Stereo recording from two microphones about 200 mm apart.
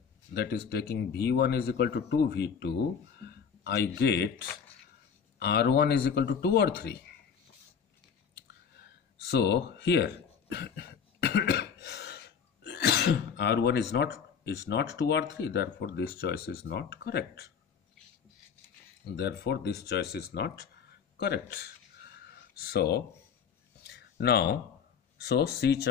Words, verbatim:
that is taking V one is equal to two V two, I get R one is equal to two or three. So here R one is not is not two or three, therefore this choice is not correct. Therefore this choice is not correct. So now so C choice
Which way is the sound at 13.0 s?
60° left (ahead or behind).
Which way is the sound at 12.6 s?
60° left (ahead or behind).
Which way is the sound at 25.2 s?
55° left (ahead or behind).